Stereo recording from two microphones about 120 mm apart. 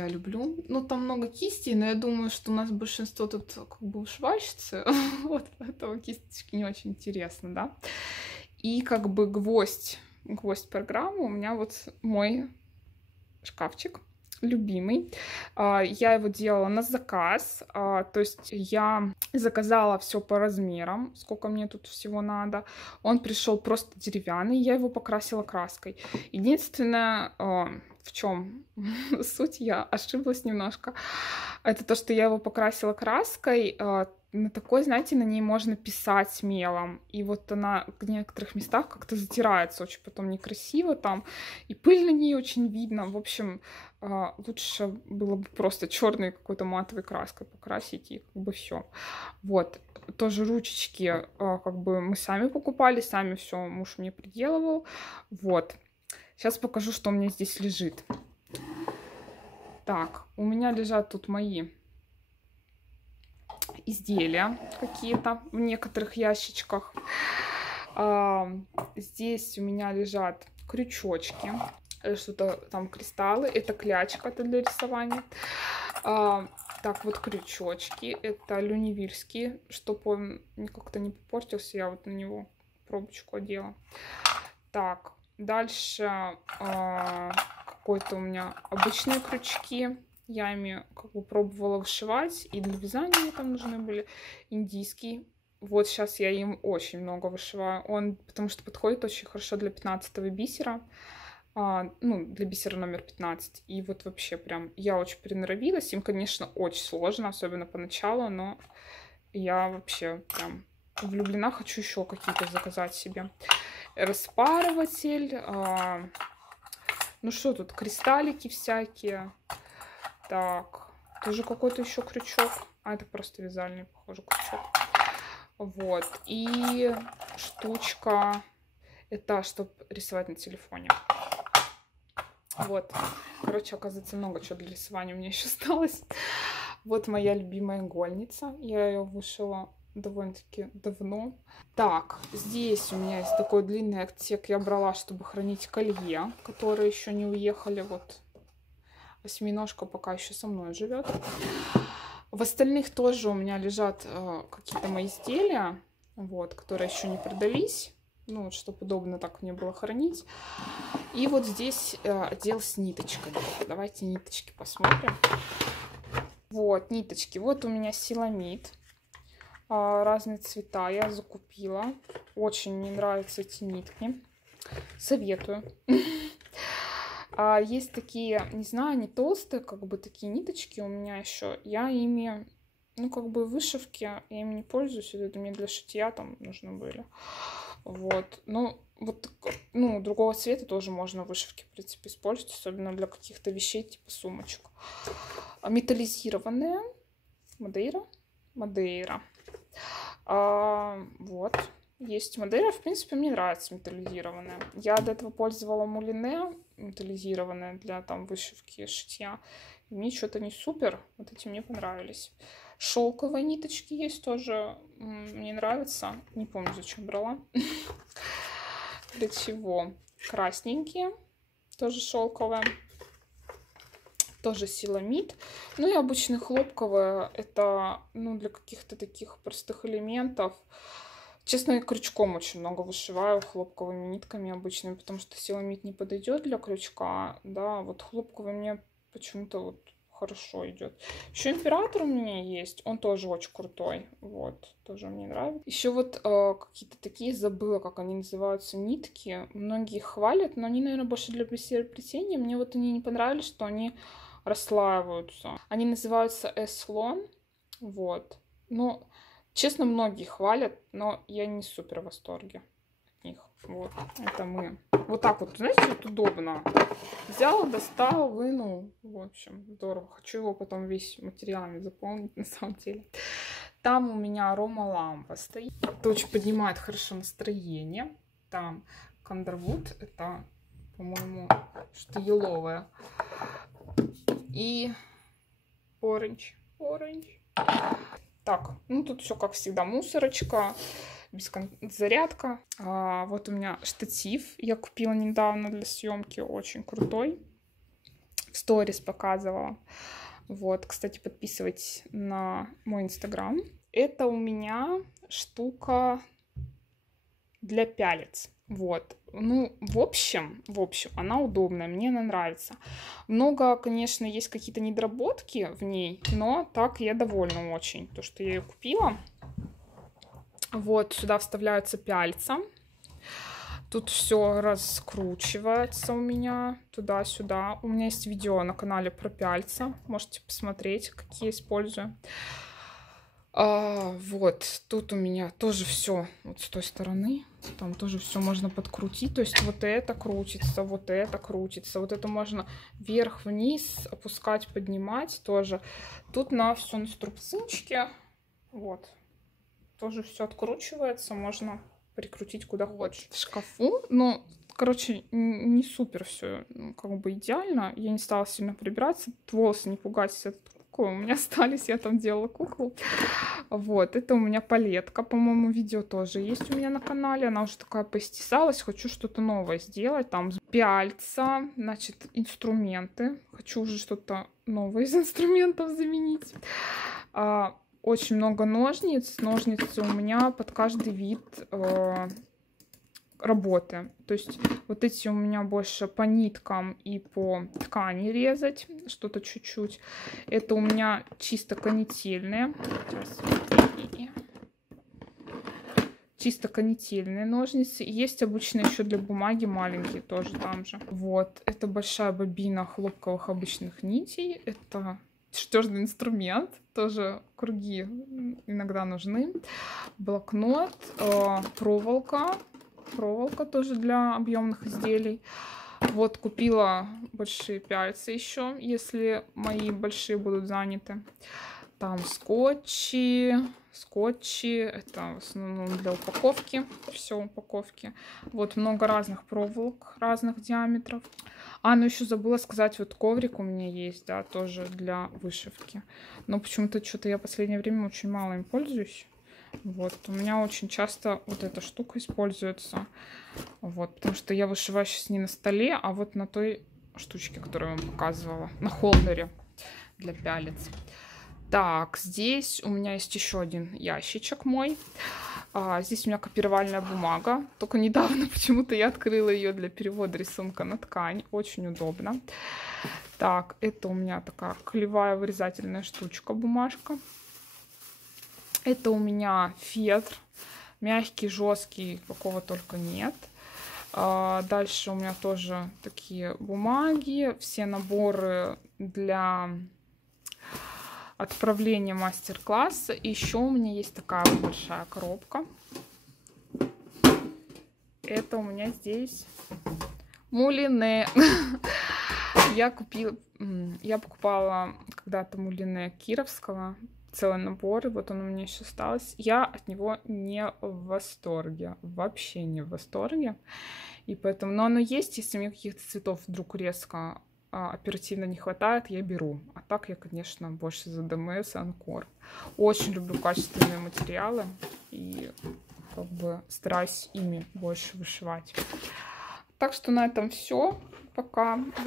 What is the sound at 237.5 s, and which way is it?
Speech, 5° left (ahead or behind).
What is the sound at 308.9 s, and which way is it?
Speech, centre (ahead or behind).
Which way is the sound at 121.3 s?
Centre (ahead or behind).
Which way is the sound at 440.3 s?
5° left (ahead or behind).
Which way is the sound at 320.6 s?
5° left (ahead or behind).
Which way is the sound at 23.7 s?
Centre (ahead or behind).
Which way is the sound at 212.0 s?
Centre (ahead or behind).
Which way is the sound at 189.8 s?
Centre (ahead or behind).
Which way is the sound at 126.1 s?
Centre (ahead or behind).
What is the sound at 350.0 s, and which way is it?
Speech, 5° right (ahead or behind).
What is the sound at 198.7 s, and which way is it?
Speech, 5° left (ahead or behind).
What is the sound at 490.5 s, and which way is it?
Speech, 5° right (ahead or behind).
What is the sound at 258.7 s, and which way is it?
Speech, centre (ahead or behind).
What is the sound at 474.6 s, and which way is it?
Speech, centre (ahead or behind).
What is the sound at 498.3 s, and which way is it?
Speech, centre (ahead or behind).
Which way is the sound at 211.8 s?
10° left (ahead or behind).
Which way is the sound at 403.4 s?
5° left (ahead or behind).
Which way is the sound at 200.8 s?
10° left (ahead or behind).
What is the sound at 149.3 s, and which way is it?
Speech, centre (ahead or behind).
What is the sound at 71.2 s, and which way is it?
Speech, centre (ahead or behind).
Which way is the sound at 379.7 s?
5° left (ahead or behind).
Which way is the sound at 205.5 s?
25° left (ahead or behind).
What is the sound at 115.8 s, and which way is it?
Cutlery, 10° left (ahead or behind).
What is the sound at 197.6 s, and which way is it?
Speech, 15° left (ahead or behind).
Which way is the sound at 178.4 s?
5° left (ahead or behind).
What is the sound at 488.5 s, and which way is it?
Speech, 10° right (ahead or behind).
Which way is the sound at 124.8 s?
Centre (ahead or behind).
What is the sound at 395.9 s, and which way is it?
Speech, 15° left (ahead or behind).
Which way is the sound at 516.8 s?
15° right (ahead or behind).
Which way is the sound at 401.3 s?
5° left (ahead or behind).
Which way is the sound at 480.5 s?
Centre (ahead or behind).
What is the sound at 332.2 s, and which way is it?
Gasp, centre (ahead or behind).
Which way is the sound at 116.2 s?
Centre (ahead or behind).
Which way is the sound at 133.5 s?
Centre (ahead or behind).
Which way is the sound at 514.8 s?
20° right (ahead or behind).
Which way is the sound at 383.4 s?
10° left (ahead or behind).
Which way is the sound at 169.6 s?
10° left (ahead or behind).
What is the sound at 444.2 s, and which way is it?
Speech, 5° right (ahead or behind).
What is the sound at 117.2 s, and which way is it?
Speech, centre (ahead or behind).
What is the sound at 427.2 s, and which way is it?
Speech, centre (ahead or behind).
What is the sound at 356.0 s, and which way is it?
Speech, centre (ahead or behind).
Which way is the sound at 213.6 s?
5° left (ahead or behind).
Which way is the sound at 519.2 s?
10° right (ahead or behind).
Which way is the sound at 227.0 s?
5° left (ahead or behind).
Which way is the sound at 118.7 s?
Centre (ahead or behind).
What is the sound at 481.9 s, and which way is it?
Speech, 10° right (ahead or behind).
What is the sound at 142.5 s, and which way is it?
Speech, 5° left (ahead or behind).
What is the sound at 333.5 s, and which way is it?
Speech, centre (ahead or behind).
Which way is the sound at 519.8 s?
5° right (ahead or behind).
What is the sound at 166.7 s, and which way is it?
Speech, 5° left (ahead or behind).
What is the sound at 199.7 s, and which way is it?
Gasp, centre (ahead or behind).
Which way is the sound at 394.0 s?
10° left (ahead or behind).